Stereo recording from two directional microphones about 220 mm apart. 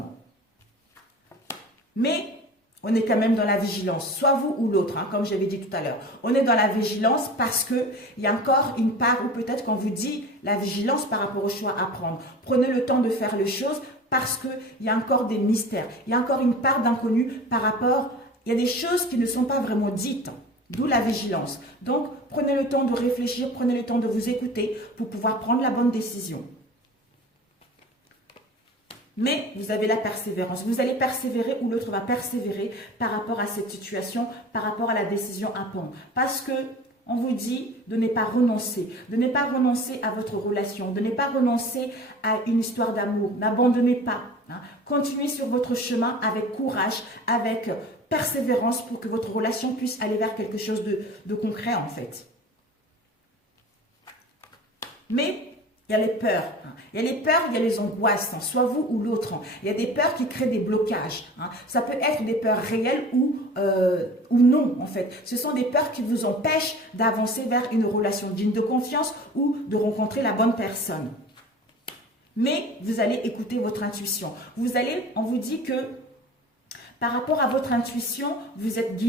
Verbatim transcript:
Mais on est quand même dans la vigilance, soit vous ou l'autre, hein, comme j'avais dit tout à l'heure. On est dans la vigilance parce qu'il y a encore une part où peut-être qu'on vous dit la vigilance par rapport au choix à prendre. Prenez le temps de faire les choses parce qu'il y a encore des mystères. Il y a encore une part d'inconnu par rapport... Il y a des choses qui ne sont pas vraiment dites, d'où la vigilance. Donc, prenez le temps de réfléchir, prenez le temps de vous écouter pour pouvoir prendre la bonne décision. Mais vous avez la persévérance. Vous allez persévérer ou l'autre va persévérer par rapport à cette situation, par rapport à la décision à prendre. Parce que on vous dit de ne pas renoncer, de ne pas renoncer à votre relation, de ne pas renoncer à une histoire d'amour. N'abandonnez pas. Hein. Continuez sur votre chemin avec courage, avec persévérance pour que votre relation puisse aller vers quelque chose de, de concret en fait. Mais... il y a les peurs, il y a les peurs, il y a les angoisses, soit vous ou l'autre. Il y a des peurs qui créent des blocages. Ça peut être des peurs réelles ou, euh, ou non, en fait. Ce sont des peurs qui vous empêchent d'avancer vers une relation digne de confiance ou de rencontrer la bonne personne. Mais vous allez écouter votre intuition. Vous allez, on vous dit que par rapport à votre intuition, vous êtes guidé.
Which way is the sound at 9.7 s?
45° left (ahead or behind).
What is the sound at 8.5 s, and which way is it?
A woman's voice, 45° left (ahead or behind).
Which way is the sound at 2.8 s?
45° left (ahead or behind).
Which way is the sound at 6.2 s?
45° left (ahead or behind).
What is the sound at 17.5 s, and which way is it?
A woman's voice, 45° left (ahead or behind).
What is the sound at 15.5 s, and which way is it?
A woman's voice, 45° left (ahead or behind).